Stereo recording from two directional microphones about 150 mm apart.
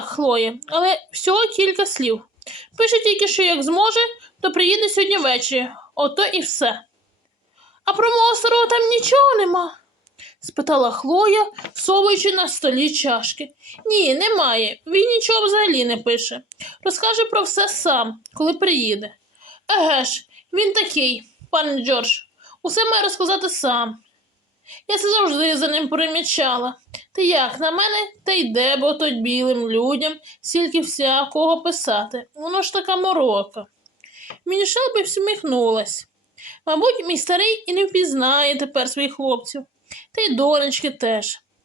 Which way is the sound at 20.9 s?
50° right (ahead or behind).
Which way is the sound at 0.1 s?
40° right (ahead or behind).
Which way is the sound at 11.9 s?
50° right (ahead or behind).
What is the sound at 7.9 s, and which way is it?
Speech, 35° right (ahead or behind).